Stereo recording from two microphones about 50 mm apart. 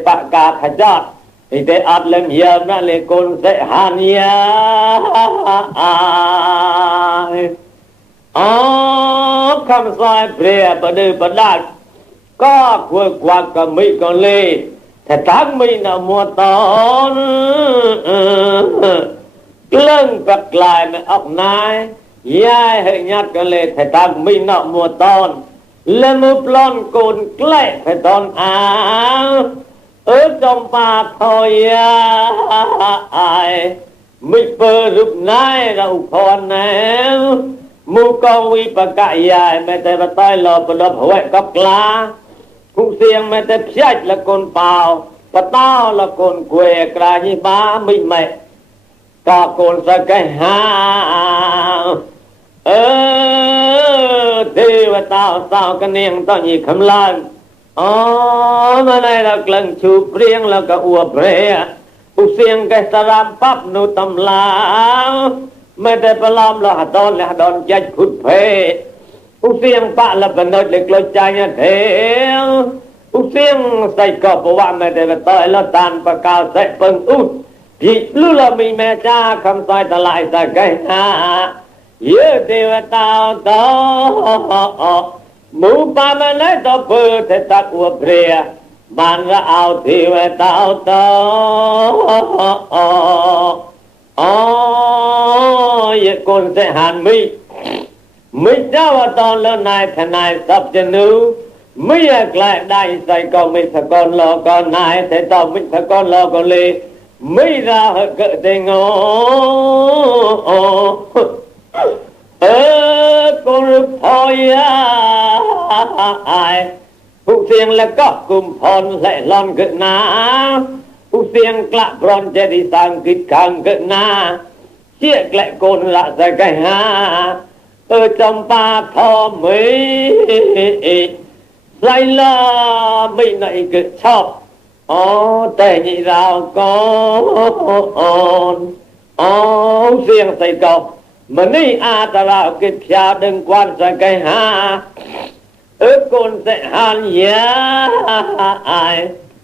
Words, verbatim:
Pak Kajat ite atlem ya malekun sehania oh คำสอยเปรียบดื้อประดักก็กลัวกว่าก็ไม่ก็เลยแต่ทั้งไม่น่ามัวตอนเรื่องแปลกลายไม่ออกนายยายให้ยัดกันเลยแต่ทั้งไม่น่ามัวตอนและมือปล้อนโกนใกล้แต่ตอนอ้าวเออจอมป่าทอยายไม่เปิดรูปนายเราพอแนวมูกวิปกะยายไม่แต่ประต้อยรอประดับหัวกับกลาผู้เสียงไม่แต่พิจละคนเปล่าปะต้าละคนเกวกราหิบ้าไม่ไม่ก็คนสกายหาเออเทวตาสาวกันเนียงต้องหยิบคำลานอ๋อเมื่อไรเรากลังชูเปรียงแล้วก็อวบเรียผู้เสียงแกสรามปั๊บนูตำลาไม่ได้ประลอมเราหัดดอนและหัดดอนใจขุดเพผู้เสียงปะละเป็นเด็กเลยใจเนี่ยเทียวผู้เสียงใส่กอบว่าไม่ได้ไปต่อยแล้วตานประกาศใส่เปิงอุดที่รู้เรามีแม่จ้าคำซอยตะไลตะไกหาเยอะเทวตาต่อหมูป่ามันเลยต่อเปิดแต่ตักอวบเรียบ้านเราเอาเทวตาต่ออ๋อยคนเสหันมิมิเจ้าว่าตอนแล้วนายทนายสับจะนูไม่อยากไล่ได้ใส่ก็ไม่สะกอนรอก็นายแต่ต่อไม่สะกอนรอก็เลยไม่ราเกิดแต่งอเออคนพอยายผู้เสียงแล้วก็กุมพรและลอนเกิดนาผู้เสียงกระบรอนจะได้สร้างกิจขังเกิดนาเชี่ยแกละโกนละสกายหาเออจำปาทอมีใส่ละไม่ไหนเกิดชอบอ๋อแต่ยี่เราก่อนอ๋อเสียงใส่กอบมันนี่อาตราเกิดชาดึงกวนสกายหาเออโกนเสหันยา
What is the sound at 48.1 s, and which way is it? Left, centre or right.
A man's voice, left.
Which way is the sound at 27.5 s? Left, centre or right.
Left.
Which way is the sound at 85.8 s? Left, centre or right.
Left.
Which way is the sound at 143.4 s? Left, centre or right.
Left.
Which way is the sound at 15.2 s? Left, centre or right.
Left.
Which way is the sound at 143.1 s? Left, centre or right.
Left.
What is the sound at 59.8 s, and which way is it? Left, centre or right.
A man's voice, left.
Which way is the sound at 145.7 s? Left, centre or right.
Left.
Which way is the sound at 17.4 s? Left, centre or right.
Left.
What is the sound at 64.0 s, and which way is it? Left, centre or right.
Mantra, left.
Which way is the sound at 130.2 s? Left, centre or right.
Centre.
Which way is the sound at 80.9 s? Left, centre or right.
Left.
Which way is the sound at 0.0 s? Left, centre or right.
Left.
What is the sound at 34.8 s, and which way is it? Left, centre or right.
A man's voice, left.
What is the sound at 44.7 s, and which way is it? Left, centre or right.
A man's voice, left.